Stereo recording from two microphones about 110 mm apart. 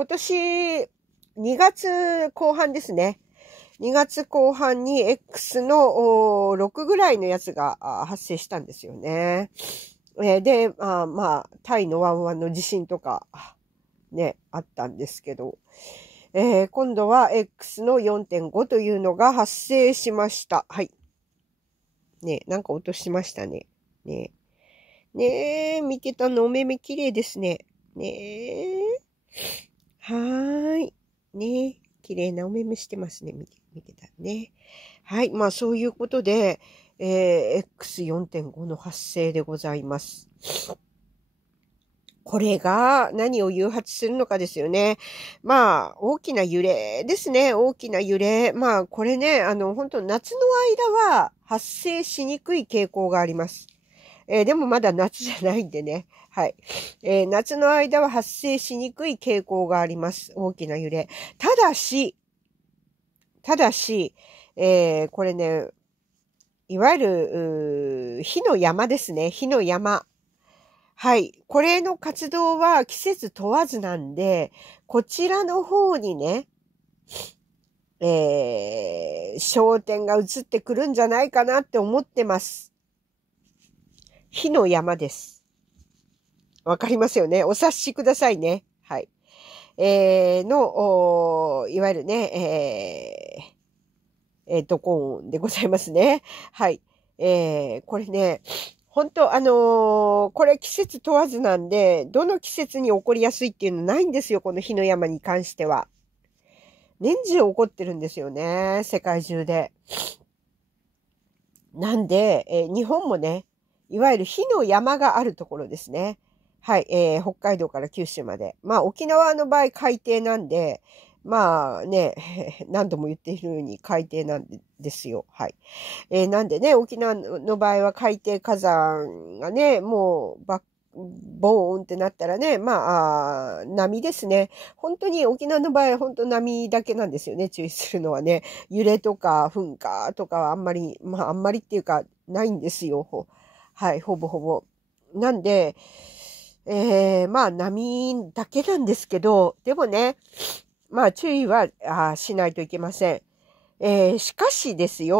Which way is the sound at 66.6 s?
15° right (ahead or behind).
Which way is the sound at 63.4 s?
15° right (ahead or behind).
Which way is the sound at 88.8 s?
5° right (ahead or behind).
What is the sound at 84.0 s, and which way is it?
Speech, 15° right (ahead or behind).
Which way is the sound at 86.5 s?
5° right (ahead or behind).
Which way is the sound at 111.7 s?
20° right (ahead or behind).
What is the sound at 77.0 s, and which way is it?
Cat, 25° right (ahead or behind).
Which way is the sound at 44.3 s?
Centre (ahead or behind).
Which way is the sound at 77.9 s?
20° right (ahead or behind).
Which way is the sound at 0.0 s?
25° right (ahead or behind).